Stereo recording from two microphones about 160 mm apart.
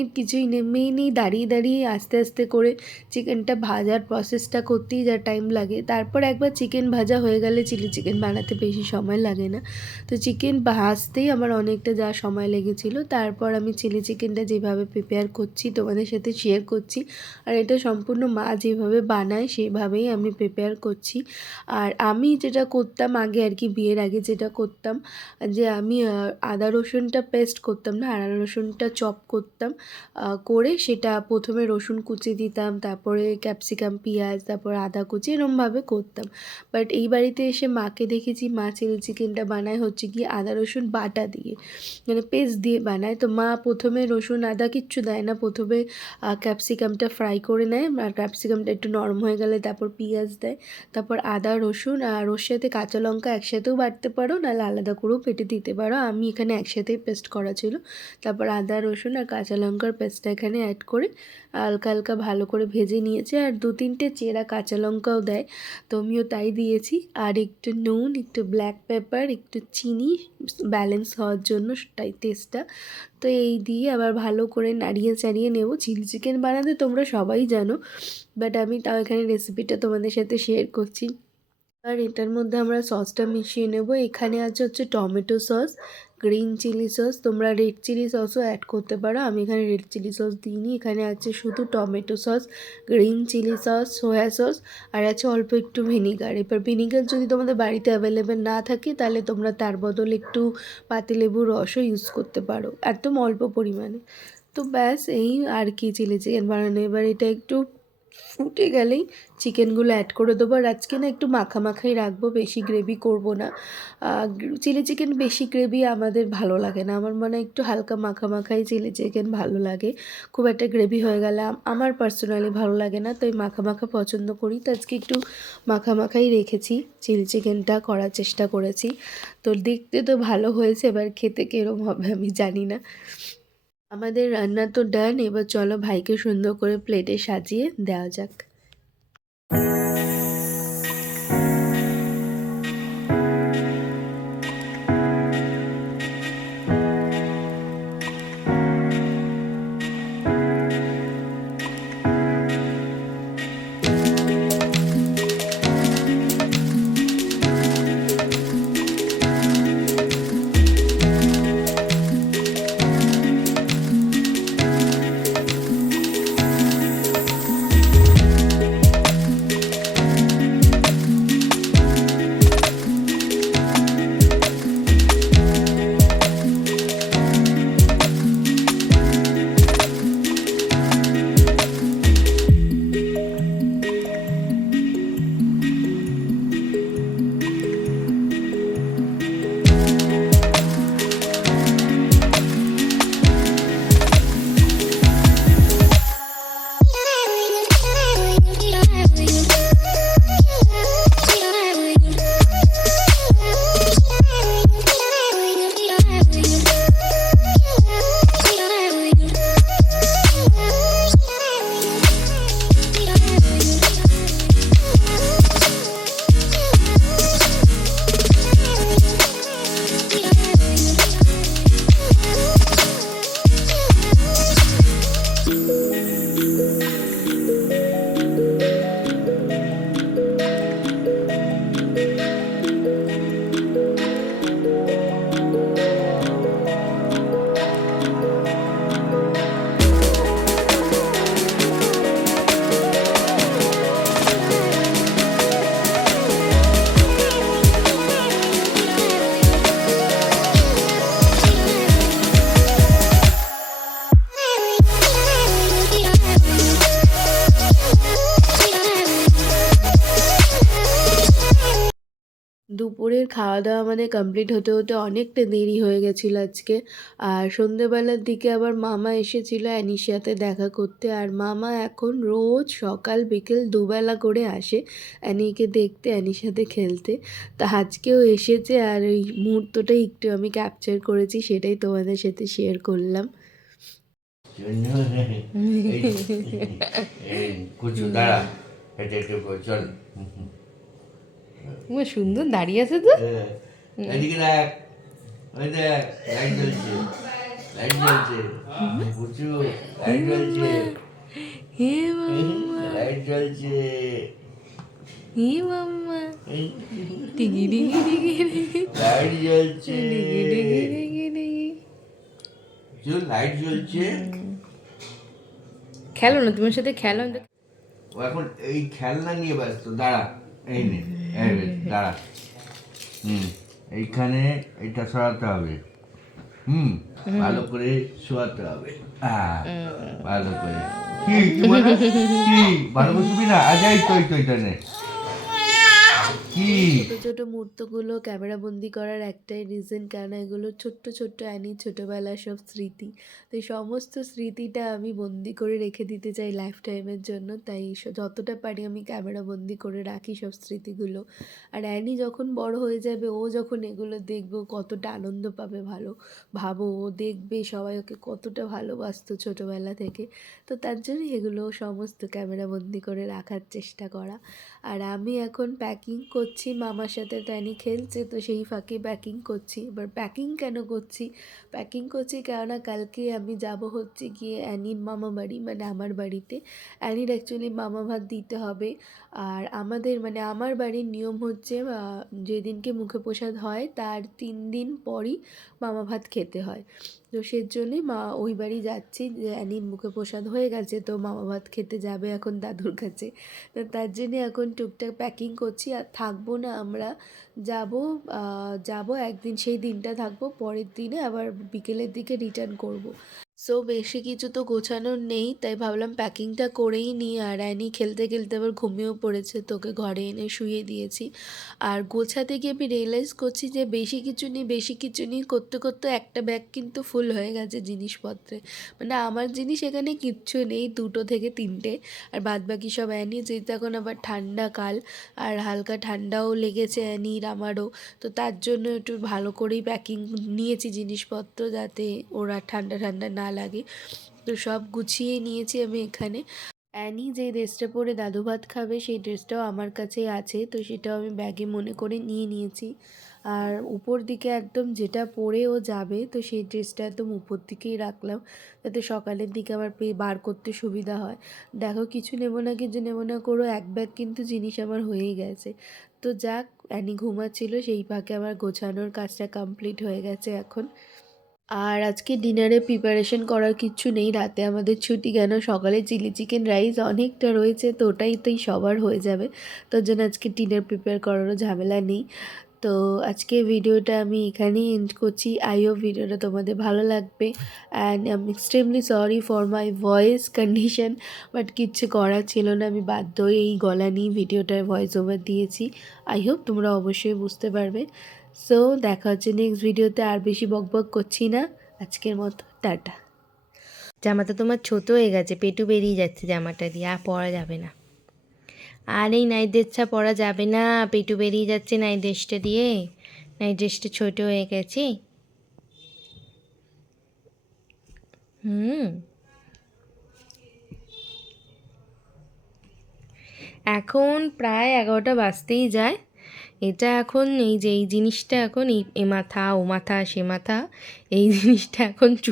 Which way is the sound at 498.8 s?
Centre (ahead or behind).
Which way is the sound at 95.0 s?
5° right (ahead or behind).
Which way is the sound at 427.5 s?
5° right (ahead or behind).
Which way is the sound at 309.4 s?
25° left (ahead or behind).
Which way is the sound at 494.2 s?
5° left (ahead or behind).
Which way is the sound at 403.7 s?
5° right (ahead or behind).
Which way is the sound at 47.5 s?
10° right (ahead or behind).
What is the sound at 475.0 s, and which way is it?
Speech, 10° right (ahead or behind).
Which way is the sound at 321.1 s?
5° left (ahead or behind).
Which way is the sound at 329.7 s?
Centre (ahead or behind).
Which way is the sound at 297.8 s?
10° left (ahead or behind).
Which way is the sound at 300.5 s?
Centre (ahead or behind).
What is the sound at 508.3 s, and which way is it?
Speech, centre (ahead or behind).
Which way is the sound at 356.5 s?
15° right (ahead or behind).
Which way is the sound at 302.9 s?
30° left (ahead or behind).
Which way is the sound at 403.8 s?
5° right (ahead or behind).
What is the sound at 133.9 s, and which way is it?
Speech, 5° right (ahead or behind).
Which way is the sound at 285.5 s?
15° right (ahead or behind).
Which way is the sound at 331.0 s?
5° right (ahead or behind).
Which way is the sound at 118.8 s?
15° right (ahead or behind).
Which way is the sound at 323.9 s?
10° left (ahead or behind).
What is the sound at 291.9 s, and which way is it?
A woman's voice, centre (ahead or behind).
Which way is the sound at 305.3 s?
Centre (ahead or behind).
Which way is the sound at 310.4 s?
Centre (ahead or behind).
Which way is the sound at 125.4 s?
20° right (ahead or behind).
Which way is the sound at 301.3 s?
Centre (ahead or behind).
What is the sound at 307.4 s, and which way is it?
A woman's voice, centre (ahead or behind).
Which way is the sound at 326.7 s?
10° left (ahead or behind).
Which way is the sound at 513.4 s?
Centre (ahead or behind).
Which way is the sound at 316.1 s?
10° left (ahead or behind).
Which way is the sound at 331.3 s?
Centre (ahead or behind).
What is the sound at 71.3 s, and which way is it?
Speech, 10° right (ahead or behind).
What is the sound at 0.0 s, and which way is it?
A woman's voice, 5° right (ahead or behind).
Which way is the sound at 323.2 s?
Centre (ahead or behind).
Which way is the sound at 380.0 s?
15° right (ahead or behind).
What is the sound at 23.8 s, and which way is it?
Speech, 10° right (ahead or behind).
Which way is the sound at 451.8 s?
10° right (ahead or behind).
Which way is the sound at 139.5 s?
Centre (ahead or behind).